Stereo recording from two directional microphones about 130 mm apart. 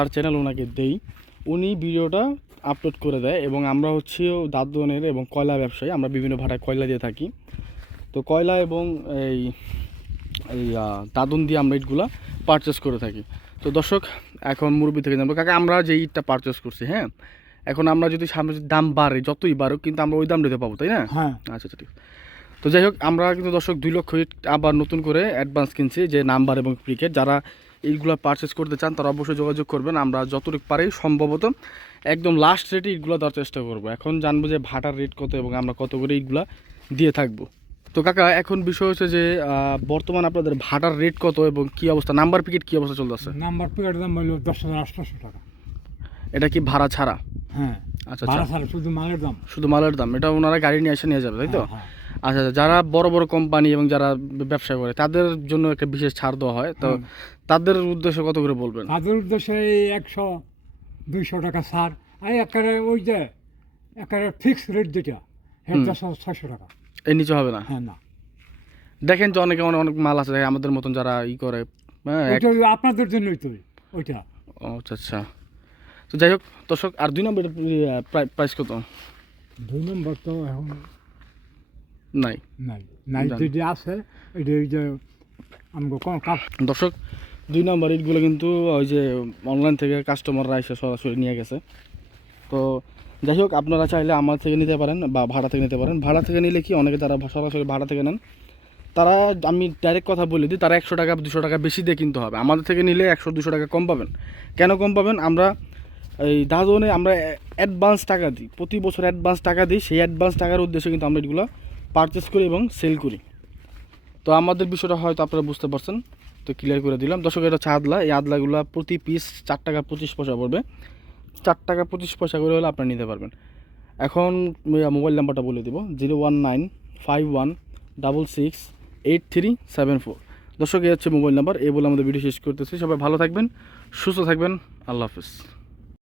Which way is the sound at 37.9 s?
20° left (ahead or behind).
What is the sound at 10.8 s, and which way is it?
A man's voice, 40° left (ahead or behind).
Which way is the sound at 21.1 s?
45° left (ahead or behind).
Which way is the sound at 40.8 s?
25° left (ahead or behind).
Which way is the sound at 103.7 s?
45° left (ahead or behind).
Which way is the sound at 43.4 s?
90° left.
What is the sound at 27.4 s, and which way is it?
Speech, 40° left (ahead or behind).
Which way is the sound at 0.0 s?
45° left (ahead or behind).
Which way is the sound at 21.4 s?
20° left (ahead or behind).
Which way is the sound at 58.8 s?
70° left (ahead or behind).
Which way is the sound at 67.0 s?
25° left (ahead or behind).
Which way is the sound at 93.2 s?
55° left (ahead or behind).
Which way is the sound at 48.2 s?
65° left (ahead or behind).